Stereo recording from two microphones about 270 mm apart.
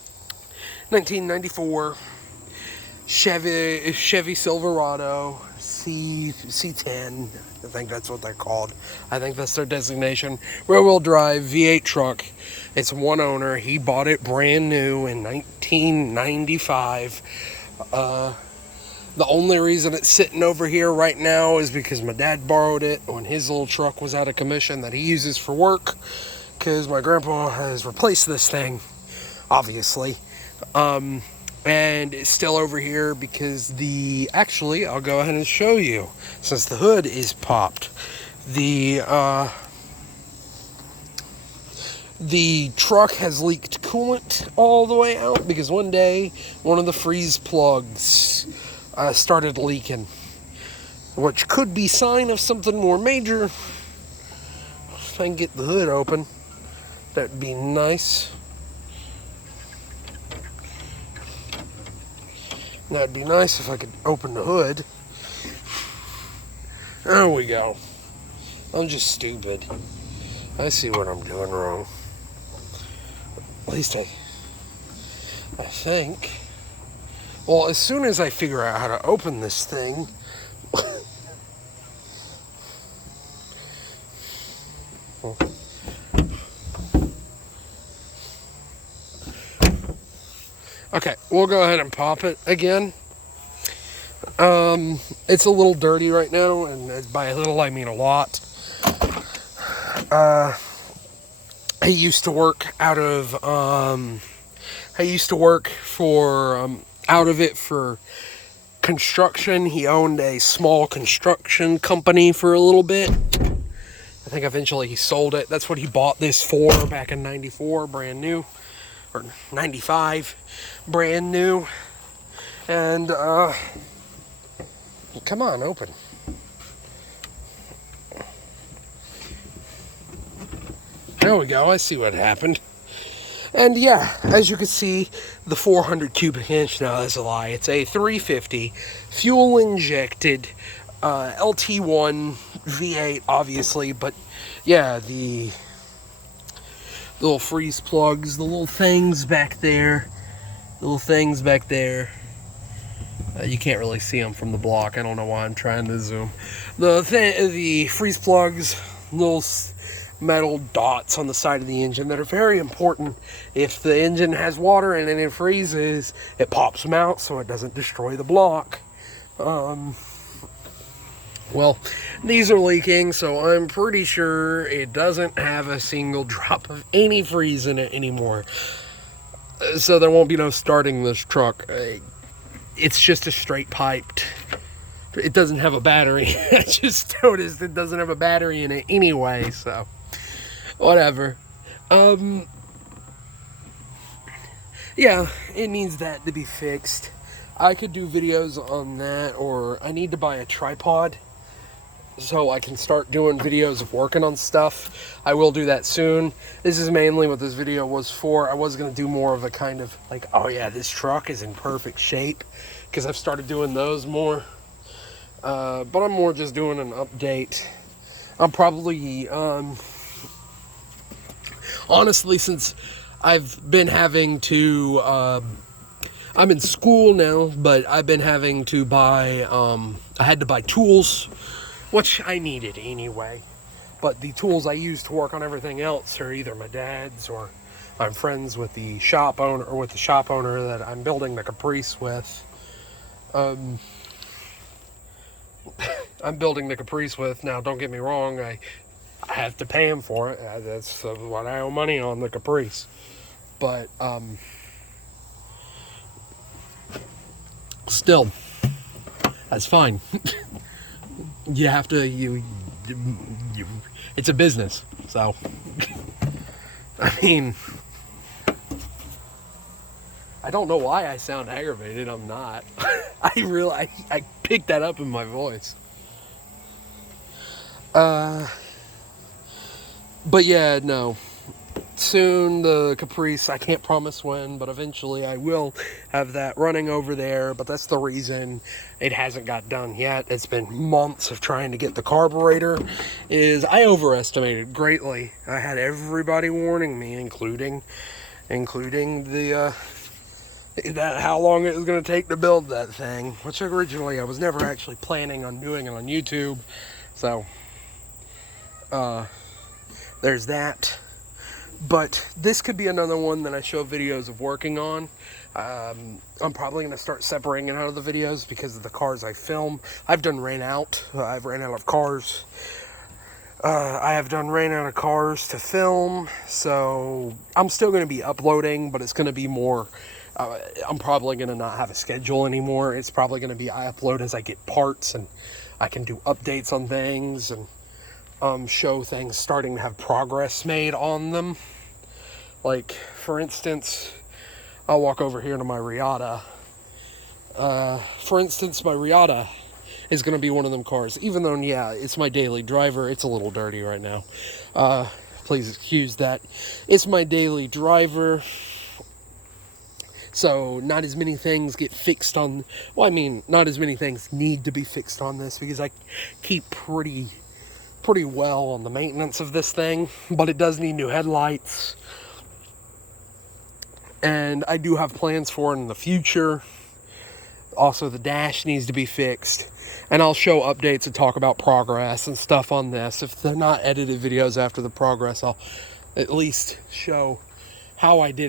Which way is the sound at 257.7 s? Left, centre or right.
Centre.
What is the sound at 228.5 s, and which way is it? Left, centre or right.
Speech, right.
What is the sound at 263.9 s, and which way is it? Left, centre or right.
Speech, right.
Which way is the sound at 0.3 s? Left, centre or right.
Centre.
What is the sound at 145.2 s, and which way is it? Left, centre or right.
Speech, centre.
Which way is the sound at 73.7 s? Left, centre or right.
Right.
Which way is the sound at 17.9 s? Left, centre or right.
Right.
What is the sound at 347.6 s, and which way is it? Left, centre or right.
Speech, centre.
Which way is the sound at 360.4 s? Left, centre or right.
Centre.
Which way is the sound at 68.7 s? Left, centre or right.
Right.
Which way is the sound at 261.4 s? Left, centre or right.
Centre.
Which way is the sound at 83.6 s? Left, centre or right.
Centre.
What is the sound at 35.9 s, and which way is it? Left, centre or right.
Speech, centre.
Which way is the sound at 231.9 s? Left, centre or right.
Centre.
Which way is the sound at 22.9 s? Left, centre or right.
Centre.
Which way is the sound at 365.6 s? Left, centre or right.
Centre.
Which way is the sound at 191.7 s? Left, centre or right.
Right.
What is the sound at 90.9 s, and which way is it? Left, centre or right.
Cricket, centre.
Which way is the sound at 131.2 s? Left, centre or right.
Right.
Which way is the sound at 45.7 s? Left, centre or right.
Right.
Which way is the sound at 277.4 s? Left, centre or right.
Centre.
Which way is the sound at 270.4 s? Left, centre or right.
Centre.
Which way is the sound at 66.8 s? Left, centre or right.
Centre.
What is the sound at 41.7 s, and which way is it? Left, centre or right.
Speech, centre.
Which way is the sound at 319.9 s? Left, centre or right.
Centre.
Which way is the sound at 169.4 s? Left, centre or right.
Centre.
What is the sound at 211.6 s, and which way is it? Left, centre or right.
Speech, centre.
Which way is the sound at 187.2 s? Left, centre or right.
Centre.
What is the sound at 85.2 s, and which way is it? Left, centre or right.
Speech, centre.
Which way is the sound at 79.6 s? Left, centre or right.
Centre.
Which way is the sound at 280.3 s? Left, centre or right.
Centre.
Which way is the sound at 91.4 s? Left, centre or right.
Centre.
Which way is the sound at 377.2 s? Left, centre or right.
Centre.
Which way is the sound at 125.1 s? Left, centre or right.
Centre.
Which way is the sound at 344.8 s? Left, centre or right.
Centre.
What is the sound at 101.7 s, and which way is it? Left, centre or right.
Speech, centre.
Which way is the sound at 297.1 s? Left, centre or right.
Centre.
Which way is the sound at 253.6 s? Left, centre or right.
Centre.